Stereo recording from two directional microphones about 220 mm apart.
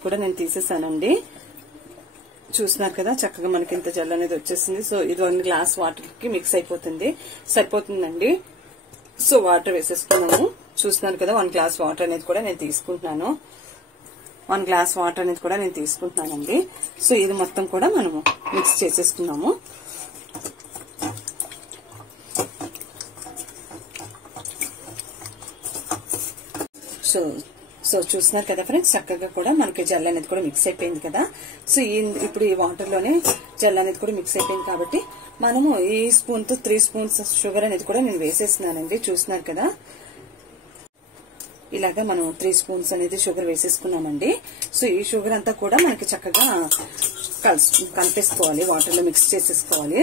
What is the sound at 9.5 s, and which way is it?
Speech, 25° right (ahead or behind).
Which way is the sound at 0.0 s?
25° right (ahead or behind).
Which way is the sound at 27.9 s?
40° right (ahead or behind).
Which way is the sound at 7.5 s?
25° right (ahead or behind).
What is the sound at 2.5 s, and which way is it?
Speech, 30° right (ahead or behind).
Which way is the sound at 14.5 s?
15° right (ahead or behind).